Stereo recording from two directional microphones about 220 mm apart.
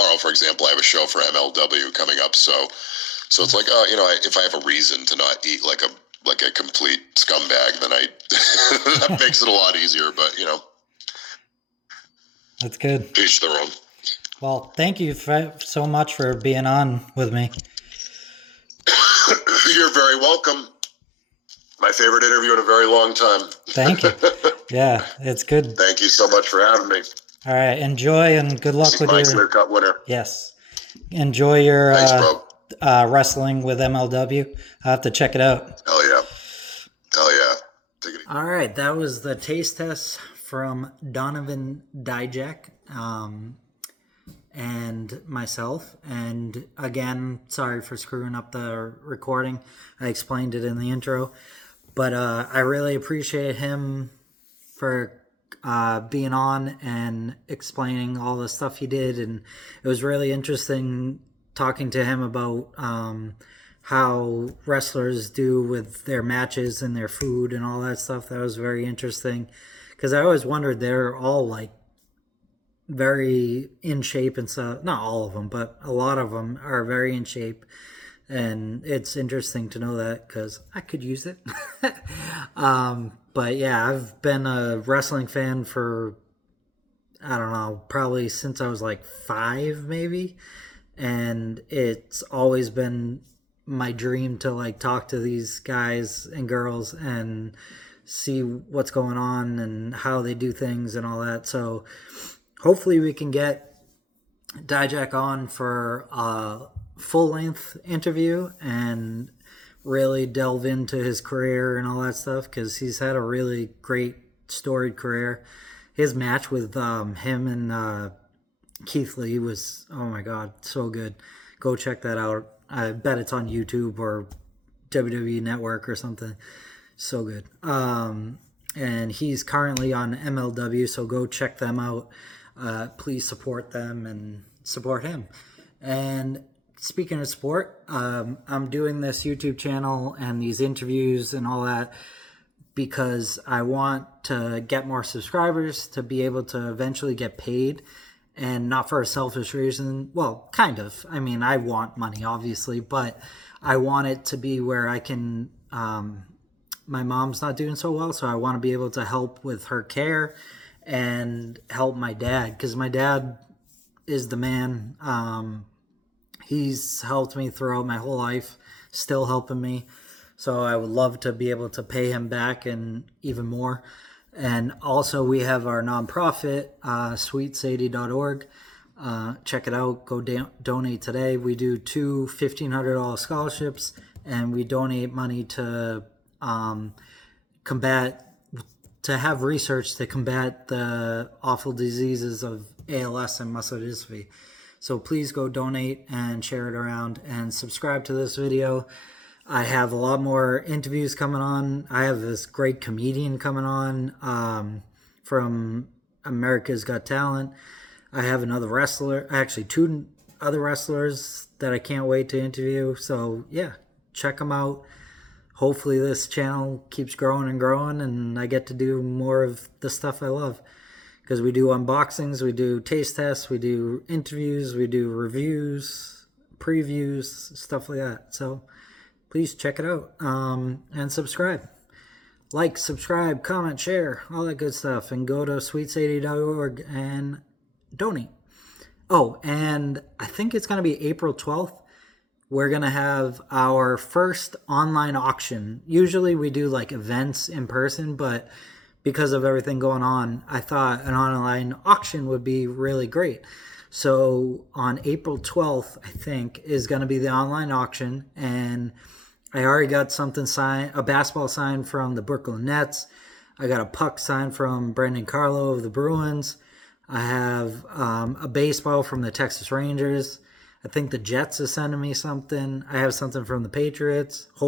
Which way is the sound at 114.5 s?
Centre (ahead or behind).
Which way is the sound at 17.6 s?
30° left (ahead or behind).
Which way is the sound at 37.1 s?
30° left (ahead or behind).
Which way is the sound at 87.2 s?
Centre (ahead or behind).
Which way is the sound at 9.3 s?
30° left (ahead or behind).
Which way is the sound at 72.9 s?
Centre (ahead or behind).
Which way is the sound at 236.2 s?
90° right.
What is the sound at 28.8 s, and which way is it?
Speech, 30° left (ahead or behind).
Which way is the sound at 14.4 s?
25° right (ahead or behind).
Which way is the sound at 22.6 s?
30° left (ahead or behind).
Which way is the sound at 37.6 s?
30° left (ahead or behind).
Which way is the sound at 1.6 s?
50° left (ahead or behind).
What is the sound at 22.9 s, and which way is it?
Speech, 30° left (ahead or behind).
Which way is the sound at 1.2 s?
35° left (ahead or behind).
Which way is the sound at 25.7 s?
30° left (ahead or behind).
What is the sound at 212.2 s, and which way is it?
Speech, centre (ahead or behind).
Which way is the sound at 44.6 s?
Centre (ahead or behind).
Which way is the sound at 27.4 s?
25° right (ahead or behind).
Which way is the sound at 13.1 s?
50° left (ahead or behind).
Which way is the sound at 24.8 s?
25° right (ahead or behind).